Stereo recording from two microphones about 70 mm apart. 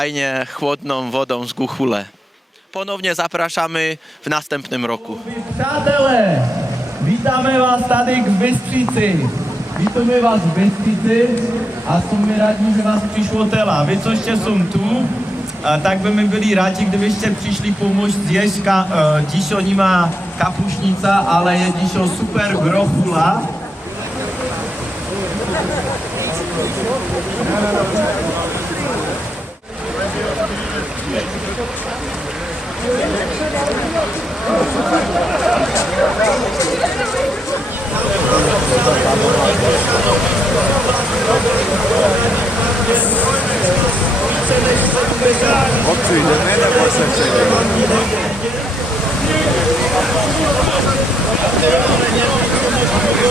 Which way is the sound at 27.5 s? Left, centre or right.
Right.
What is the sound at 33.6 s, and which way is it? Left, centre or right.
A man's voice, centre.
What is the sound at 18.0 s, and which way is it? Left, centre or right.
A man's voice, centre.